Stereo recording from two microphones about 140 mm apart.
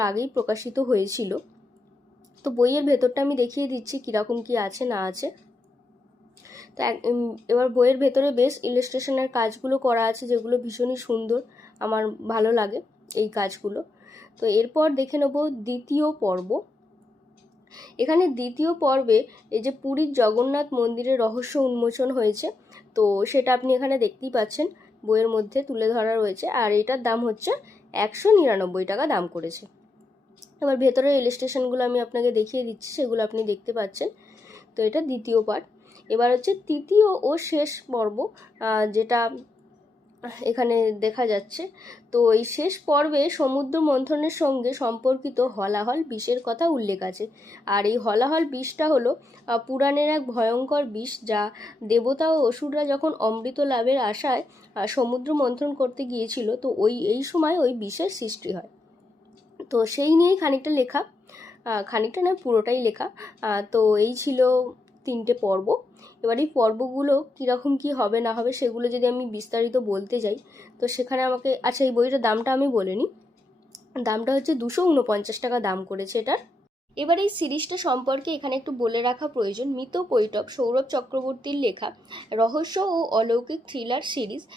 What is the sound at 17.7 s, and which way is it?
Speech, 25° right (ahead or behind).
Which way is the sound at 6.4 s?
25° right (ahead or behind).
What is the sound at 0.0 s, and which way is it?
Speech, 20° right (ahead or behind).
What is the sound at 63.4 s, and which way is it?
Speech, 20° right (ahead or behind).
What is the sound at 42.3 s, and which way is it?
Speech, 20° right (ahead or behind).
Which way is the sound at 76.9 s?
35° right (ahead or behind).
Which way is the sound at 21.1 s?
20° right (ahead or behind).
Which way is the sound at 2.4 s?
20° right (ahead or behind).